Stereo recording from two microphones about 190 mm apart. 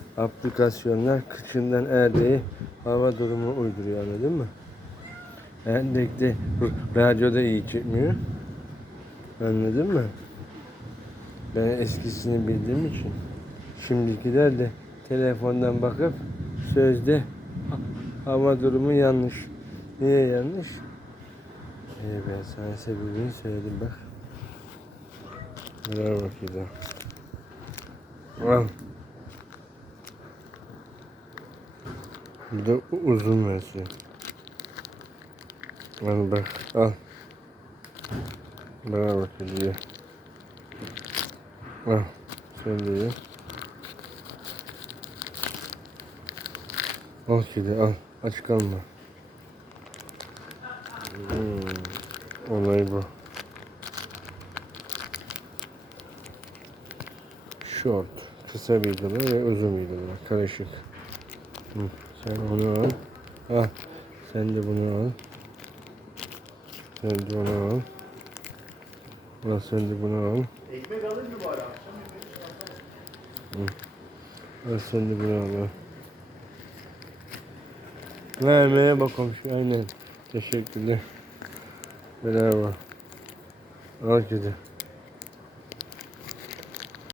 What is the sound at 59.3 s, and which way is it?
Speech, 20° right (ahead or behind).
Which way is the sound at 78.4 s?
25° right (ahead or behind).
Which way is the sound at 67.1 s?
5° right (ahead or behind).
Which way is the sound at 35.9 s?
15° right (ahead or behind).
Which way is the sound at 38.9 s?
15° right (ahead or behind).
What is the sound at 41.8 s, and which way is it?
Speech, 25° right (ahead or behind).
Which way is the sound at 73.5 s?
10° left (ahead or behind).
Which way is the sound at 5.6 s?
10° left (ahead or behind).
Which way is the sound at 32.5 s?
20° right (ahead or behind).